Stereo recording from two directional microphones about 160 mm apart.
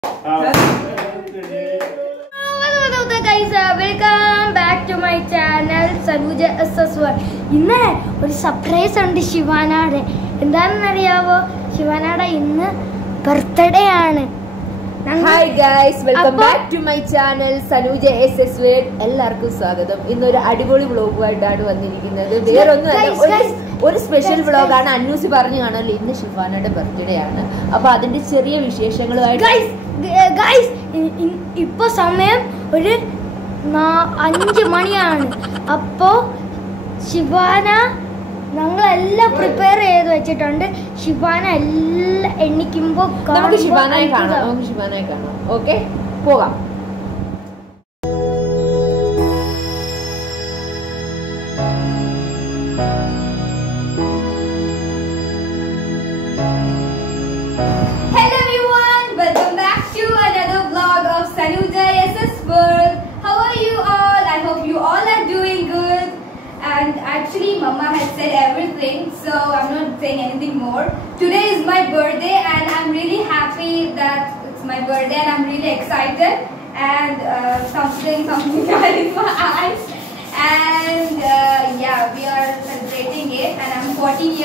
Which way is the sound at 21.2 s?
20° right (ahead or behind).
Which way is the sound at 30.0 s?
Centre (ahead or behind).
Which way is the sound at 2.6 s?
5° left (ahead or behind).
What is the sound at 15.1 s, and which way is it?
A woman's voice, 20° right (ahead or behind).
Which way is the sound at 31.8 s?
Centre (ahead or behind).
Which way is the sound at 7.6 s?
10° left (ahead or behind).